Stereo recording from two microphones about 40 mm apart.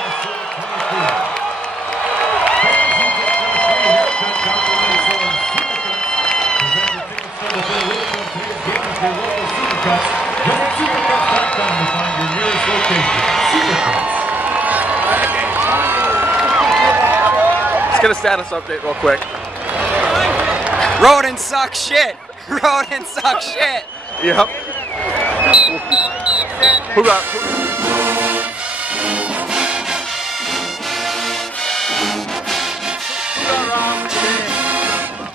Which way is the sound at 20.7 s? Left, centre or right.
Centre.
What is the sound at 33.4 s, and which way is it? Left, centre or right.
Music, right.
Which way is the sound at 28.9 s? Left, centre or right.
Right.